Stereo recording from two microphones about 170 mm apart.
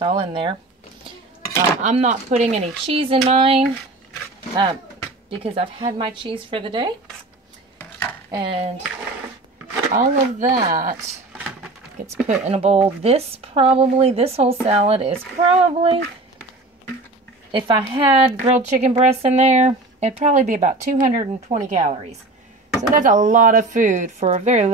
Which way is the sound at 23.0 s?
50° right (ahead or behind).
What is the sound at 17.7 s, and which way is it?
Speech, 30° right (ahead or behind).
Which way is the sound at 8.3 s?
30° right (ahead or behind).